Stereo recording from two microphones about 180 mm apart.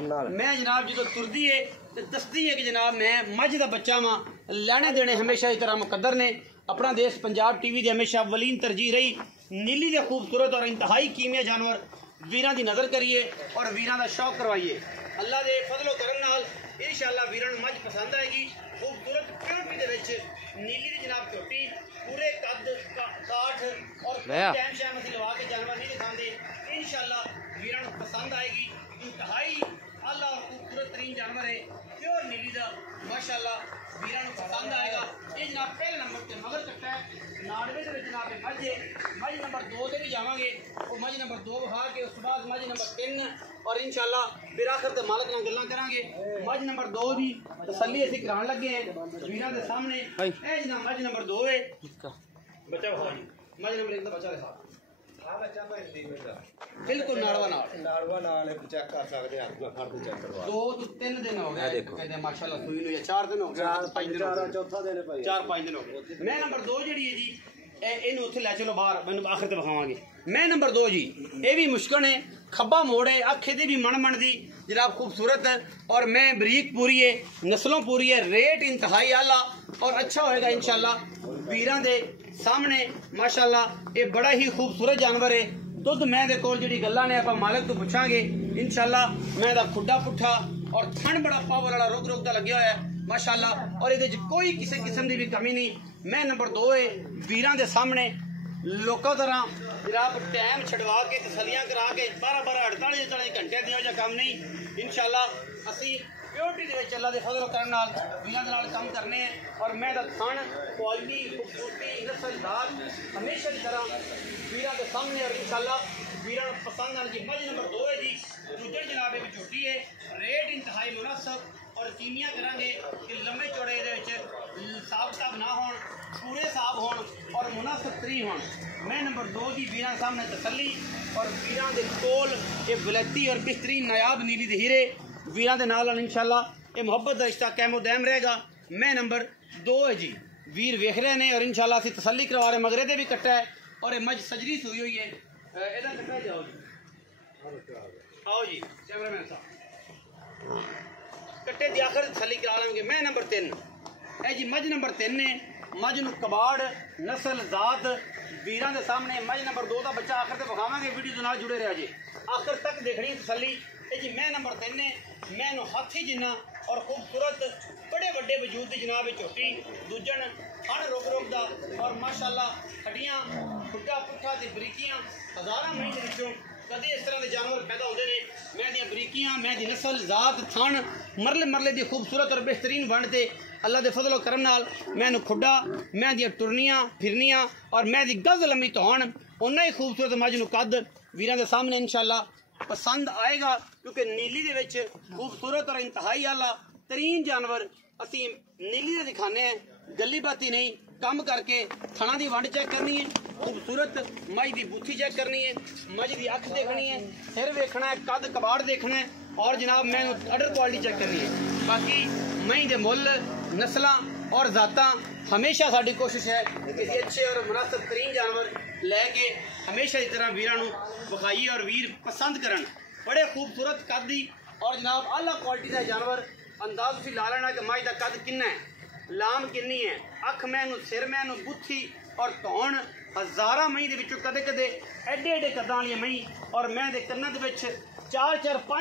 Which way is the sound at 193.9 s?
10° right (ahead or behind).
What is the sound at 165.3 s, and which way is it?
Speech, 35° left (ahead or behind).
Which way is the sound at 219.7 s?
45° left (ahead or behind).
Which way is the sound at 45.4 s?
50° right (ahead or behind).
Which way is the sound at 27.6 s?
60° left (ahead or behind).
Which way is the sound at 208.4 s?
25° left (ahead or behind).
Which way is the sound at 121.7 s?
65° left (ahead or behind).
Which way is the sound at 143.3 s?
60° left (ahead or behind).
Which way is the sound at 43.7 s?
20° right (ahead or behind).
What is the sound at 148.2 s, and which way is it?
A man's voice, 60° left (ahead or behind).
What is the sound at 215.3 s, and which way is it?
A man's voice, 40° left (ahead or behind).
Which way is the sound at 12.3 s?
35° right (ahead or behind).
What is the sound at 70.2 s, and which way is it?
A man's voice, 70° right (ahead or behind).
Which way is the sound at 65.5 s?
40° right (ahead or behind).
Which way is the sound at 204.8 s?
75° right (ahead or behind).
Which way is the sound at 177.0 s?
45° left (ahead or behind).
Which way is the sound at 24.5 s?
35° left (ahead or behind).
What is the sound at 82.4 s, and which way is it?
A man's voice, 55° left (ahead or behind).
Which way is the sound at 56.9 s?
55° left (ahead or behind).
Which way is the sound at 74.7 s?
70° right (ahead or behind).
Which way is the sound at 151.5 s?
55° left (ahead or behind).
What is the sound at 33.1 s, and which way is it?
A man's voice, 50° left (ahead or behind).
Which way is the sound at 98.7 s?
20° right (ahead or behind).